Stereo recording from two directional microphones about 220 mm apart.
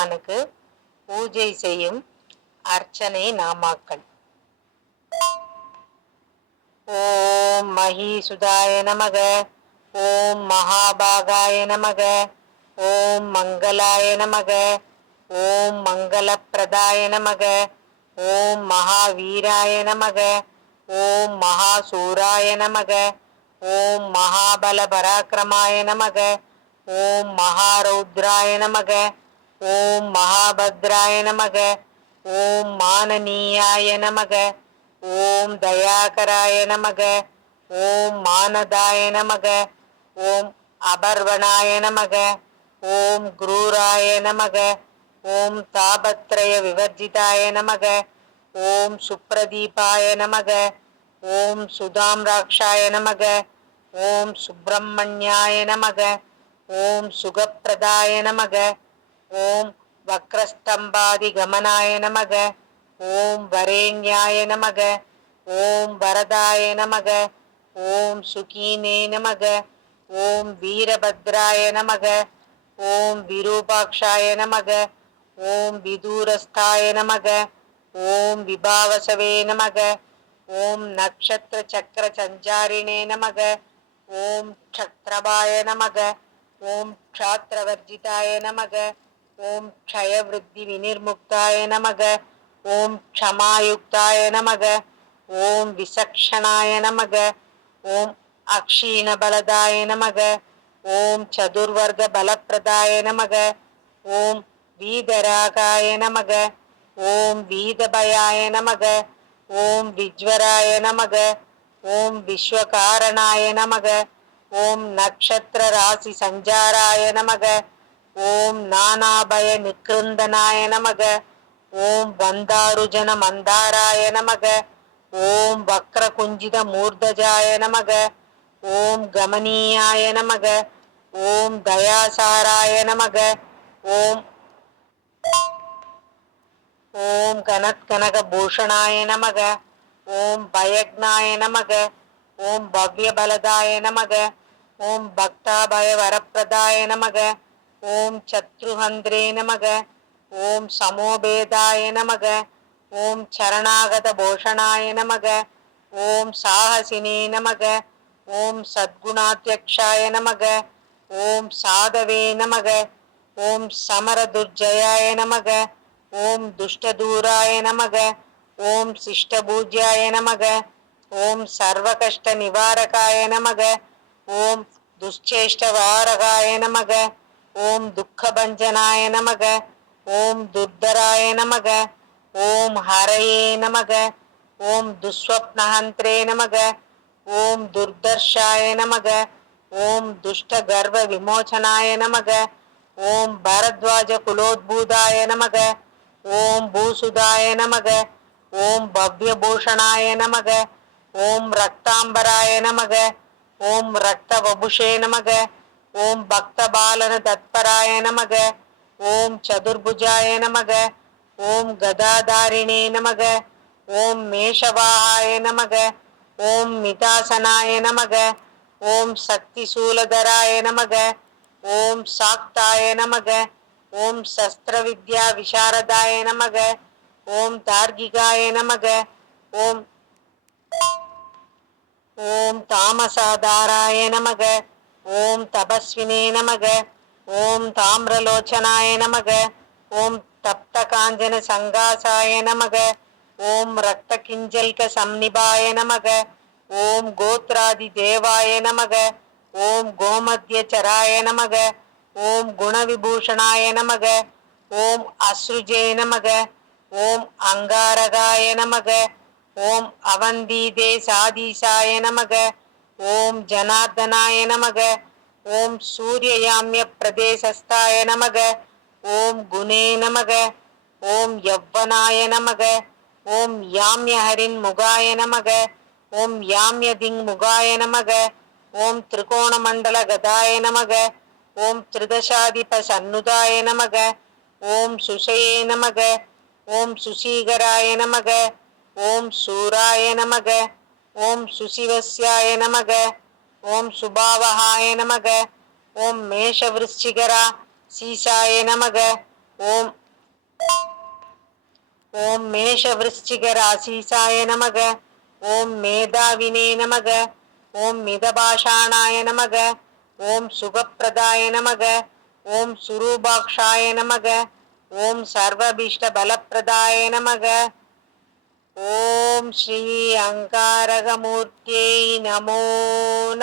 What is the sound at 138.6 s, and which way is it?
Speech, 50° right (ahead or behind).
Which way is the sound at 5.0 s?
50° right (ahead or behind).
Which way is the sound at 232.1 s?
50° right (ahead or behind).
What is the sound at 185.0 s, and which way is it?
A man's voice, 50° right (ahead or behind).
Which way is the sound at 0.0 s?
50° right (ahead or behind).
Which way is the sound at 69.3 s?
50° right (ahead or behind).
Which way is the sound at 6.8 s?
50° right (ahead or behind).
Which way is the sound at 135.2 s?
50° right (ahead or behind).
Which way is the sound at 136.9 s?
50° right (ahead or behind).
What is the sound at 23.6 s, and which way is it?
Speech, 50° right (ahead or behind).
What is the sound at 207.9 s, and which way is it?
Speech, 55° right (ahead or behind).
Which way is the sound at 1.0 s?
50° right (ahead or behind).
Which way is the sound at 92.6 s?
50° right (ahead or behind).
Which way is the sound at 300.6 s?
50° right (ahead or behind).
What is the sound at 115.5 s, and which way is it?
A man's voice, 50° right (ahead or behind).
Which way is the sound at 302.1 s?
50° right (ahead or behind).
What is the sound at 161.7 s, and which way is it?
A woman's voice, 50° right (ahead or behind).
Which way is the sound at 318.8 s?
50° right (ahead or behind).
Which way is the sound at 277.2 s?
50° right (ahead or behind).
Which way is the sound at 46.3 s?
50° right (ahead or behind).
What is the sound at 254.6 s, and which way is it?
A man's voice, 50° right (ahead or behind).